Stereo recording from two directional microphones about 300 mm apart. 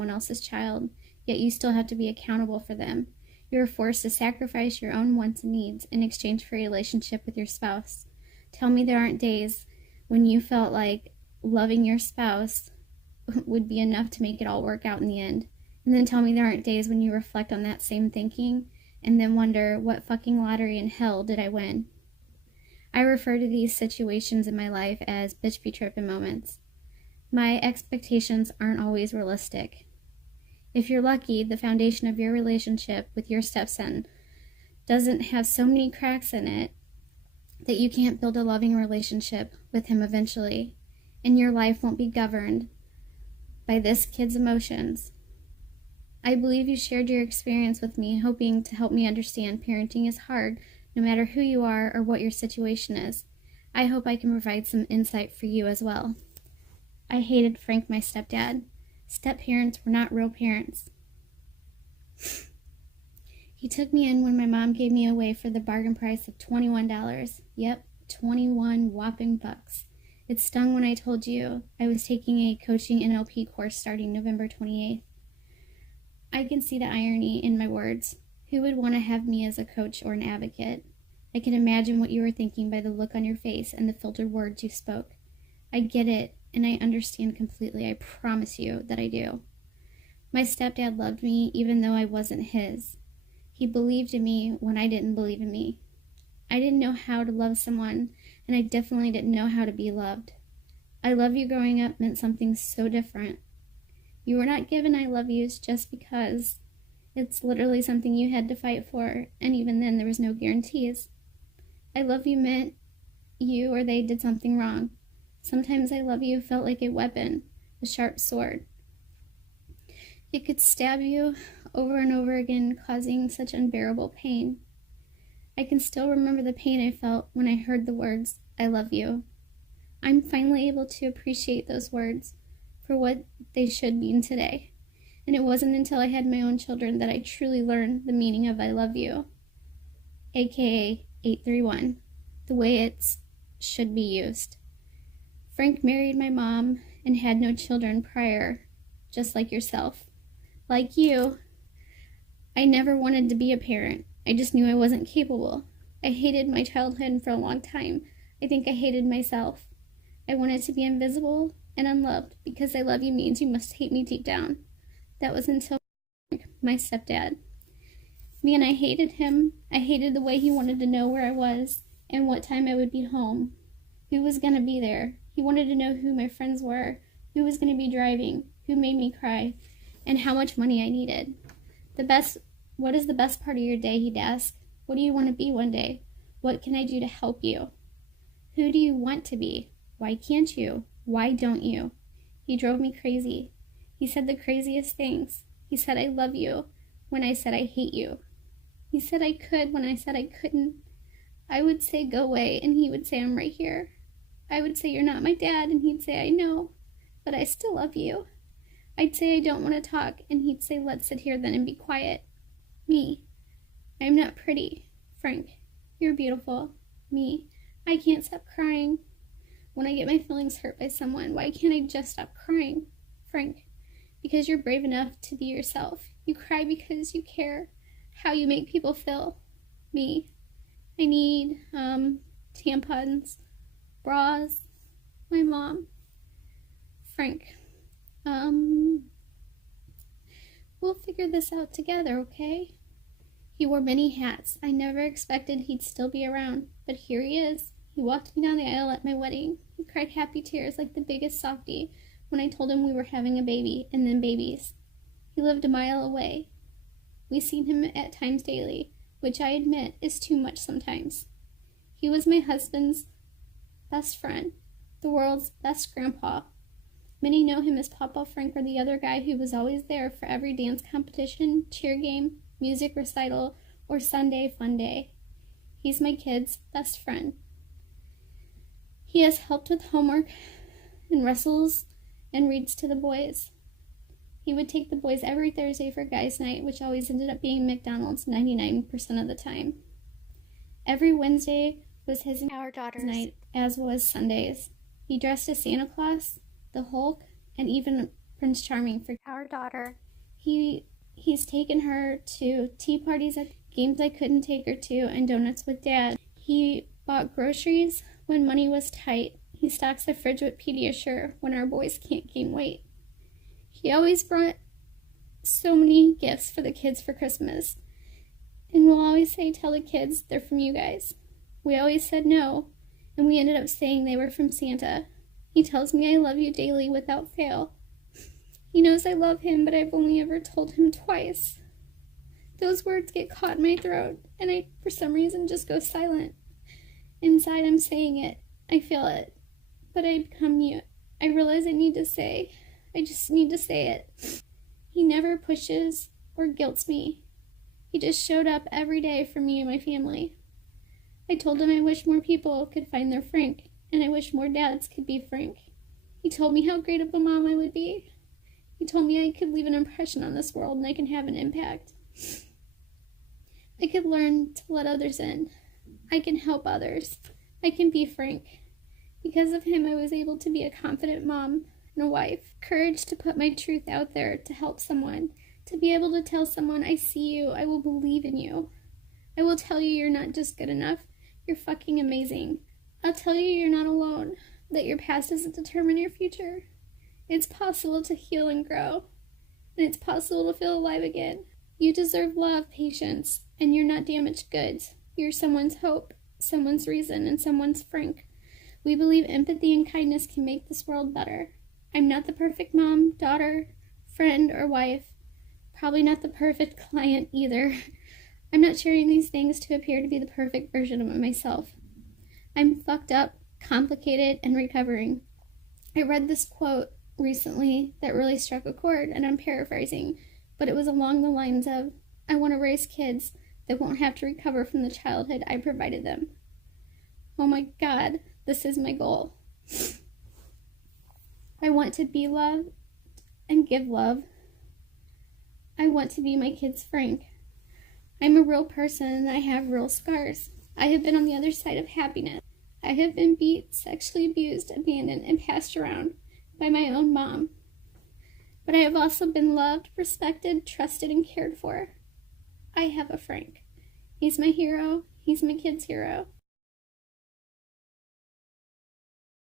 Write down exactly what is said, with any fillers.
someone else's child, yet you still have to be accountable for them. You are forced to sacrifice your own wants and needs in exchange for a relationship with your spouse. Tell me there aren't days when you felt like loving your spouse would be enough to make it all work out in the end. And then tell me there aren't days when you reflect on that same thinking and then wonder, what fucking lottery in hell did I win? I refer to these situations in my life as bitch be trippin' moments. My expectations aren't always realistic. If you're lucky, the foundation of your relationship with your stepson doesn't have so many cracks in it that you can't build a loving relationship with him eventually, and your life won't be governed by this kid's emotions. I believe you shared your experience with me, hoping to help me understand parenting is hard, no matter who you are or what your situation is. I hope I can provide some insight for you as well. I hated Frank, my stepdad. Step-parents were not real parents. He took me in when my mom gave me away for the bargain price of twenty-one dollars. Yep, twenty-one whopping bucks. It stung when I told you I was taking a coaching N L P course starting November twenty-eighth. I can see the irony in my words. Who would want to have me as a coach or an advocate? I can imagine what you were thinking by the look on your face and the filtered words you spoke. I get it, and I understand completely. I promise you that I do. My stepdad loved me even though I wasn't his. He believed in me when I didn't believe in me. I didn't know how to love someone, and I definitely didn't know how to be loved. I love you growing up meant something so different. You were not given I love yous just because. It's literally something you had to fight for, and even then there was no guarantees. I love you meant you or they did something wrong. Sometimes I love you felt like a weapon, a sharp sword. It could stab you over and over again, causing such unbearable pain. I can still remember the pain I felt when I heard the words, I love you. I'm finally able to appreciate those words for what they should mean today. And it wasn't until I had my own children that I truly learned the meaning of I love you, aka eight three one, the way it should be used. Frank married my mom and had no children prior, just like yourself. Like you, I never wanted to be a parent. I just knew I wasn't capable. I hated my childhood for a long time. I think I hated myself. I wanted to be invisible and unloved because I love you means you must hate me deep down. That was until my stepdad. Man, I hated him. I hated the way he wanted to know where I was and what time I would be home. Who was going to be there? He wanted to know who my friends were, who was going to be driving, who made me cry, and how much money I needed. The best, what is the best part of your day, he'd ask. What do you want to be one day? What can I do to help you? Who do you want to be? Why can't you? Why don't you? He drove me crazy. He said the craziest things. He said I love you when I said I hate you. He said I could when I said I couldn't. I would say go away and he would say I'm right here. I would say you're not my dad and he'd say I know, but I still love you. I'd say I don't want to talk and he'd say let's sit here then and be quiet. Me. I'm not pretty. Frank, you're beautiful. Me. I can't stop crying. When I get my feelings hurt by someone, why can't I just stop crying? Frank, because you're brave enough to be yourself. You cry because you care how you make people feel. Me. I need, um, tampons, bras, my mom. Frank, Um, we'll figure this out together, okay? He wore many hats. I never expected he'd still be around, but here he is. He walked me down the aisle at my wedding. He cried happy tears like the biggest softie when I told him we were having a baby and then babies. He lived a mile away. We seen him at times daily, which I admit is too much sometimes. He was my husband's best friend, the world's best grandpa. Many know him as Papa Frank, or the other guy who was always there for every dance competition, cheer game, music recital, or Sunday fun day. He's my kid's best friend. He has helped with homework and wrestles and reads to the boys. He would take the boys every Thursday for guys' night, which always ended up being McDonald's ninety-nine percent of the time. Every Wednesday was his and our daughter's night, as was Sundays. He dressed as Santa Claus, the Hulk, and even Prince Charming for our daughter. He he's taken her to tea parties at games I couldn't take her to and donuts with Dad. He bought groceries when money was tight. He stocks the fridge with Pediasure when our boys can't gain weight. He always brought so many gifts for the kids for Christmas. And we'll always say, tell the kids they're from you guys. We always said no, and we ended up saying they were from Santa. He tells me I love you daily without fail. He knows I love him, but I've only ever told him twice. Those words get caught in my throat, and I, for some reason, just go silent. Inside, I'm saying it. I feel it. But I become mute. I realize I need to say. I just need to say it. He never pushes or guilts me. He just showed up every day for me and my family. I told him I wish more people could find their Frank, and I wish more dads could be Frank. He told me how great of a mom I would be. He told me I could leave an impression on this world and I can have an impact. I could learn to let others in. I can help others. I can be Frank. Because of him, I was able to be a confident mom and a wife. Courage to put my truth out there to help someone. To be able to tell someone, I see you, I will believe in you. I will tell you you're not just good enough, you're fucking amazing. I'll tell you you're not alone, that your past doesn't determine your future. It's possible to heal and grow, and it's possible to feel alive again. You deserve love, patience, and you're not damaged goods. You're someone's hope, someone's reason, and someone's Frank. We believe empathy and kindness can make this world better. I'm not the perfect mom, daughter, friend, or wife. Probably not the perfect client either. I'm not sharing these things to appear to be the perfect version of myself. I'm fucked up, complicated, and recovering. I read this quote recently that really struck a chord, and I'm paraphrasing, but it was along the lines of, I want to raise kids that won't have to recover from the childhood I provided them. Oh my God, this is my goal. I want to be loved and give love. I want to be my kid's Frank. I'm a real person and I have real scars. I have been on the other side of happiness. I have been beat, sexually abused, abandoned, and passed around by my own mom. But I have also been loved, respected, trusted, and cared for. I have a Frank. He's my hero. He's my kid's hero.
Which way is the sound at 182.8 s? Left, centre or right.
Right.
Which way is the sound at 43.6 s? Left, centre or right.
Right.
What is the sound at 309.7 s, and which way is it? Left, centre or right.
Speech, right.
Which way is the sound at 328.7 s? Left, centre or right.
Right.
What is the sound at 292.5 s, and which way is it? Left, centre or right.
A woman's voice, centre.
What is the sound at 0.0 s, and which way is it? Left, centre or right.
Speech, right.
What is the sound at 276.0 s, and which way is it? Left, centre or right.
A woman's voice, right.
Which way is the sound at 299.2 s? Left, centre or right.
Centre.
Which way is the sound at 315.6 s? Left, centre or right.
Right.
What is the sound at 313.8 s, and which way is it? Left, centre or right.
Speech, right.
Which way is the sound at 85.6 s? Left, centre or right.
Right.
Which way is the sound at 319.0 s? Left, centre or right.
Right.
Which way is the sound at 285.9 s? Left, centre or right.
Right.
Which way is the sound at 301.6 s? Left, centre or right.
Right.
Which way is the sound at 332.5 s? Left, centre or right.
Right.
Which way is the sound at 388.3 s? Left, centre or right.
Right.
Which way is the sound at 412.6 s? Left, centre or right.
Right.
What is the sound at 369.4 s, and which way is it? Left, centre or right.
A woman's voice, right.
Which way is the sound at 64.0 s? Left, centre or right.
Right.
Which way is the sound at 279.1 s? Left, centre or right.
Right.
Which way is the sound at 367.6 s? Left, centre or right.
Right.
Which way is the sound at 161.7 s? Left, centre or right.
Right.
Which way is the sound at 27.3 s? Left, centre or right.
Right.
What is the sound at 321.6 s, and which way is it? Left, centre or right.
A woman's voice, right.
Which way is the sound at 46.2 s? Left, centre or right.
Right.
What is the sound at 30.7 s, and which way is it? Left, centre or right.
Speech, right.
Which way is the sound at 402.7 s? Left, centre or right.
Right.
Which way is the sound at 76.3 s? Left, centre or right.
Right.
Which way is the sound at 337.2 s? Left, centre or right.
Right.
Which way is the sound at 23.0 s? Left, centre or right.
Right.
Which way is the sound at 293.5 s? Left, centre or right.
Right.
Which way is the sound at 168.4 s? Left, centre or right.
Right.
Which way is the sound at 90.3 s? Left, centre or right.
Right.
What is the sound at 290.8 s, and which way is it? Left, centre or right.
A woman's voice, right.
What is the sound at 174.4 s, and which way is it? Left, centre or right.
A woman's voice, right.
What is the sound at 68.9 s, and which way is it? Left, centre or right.
Speech, right.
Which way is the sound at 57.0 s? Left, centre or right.
Right.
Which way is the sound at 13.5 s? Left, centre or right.
Right.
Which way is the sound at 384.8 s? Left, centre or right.
Right.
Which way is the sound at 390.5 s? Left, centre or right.
Right.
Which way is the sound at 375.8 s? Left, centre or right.
Right.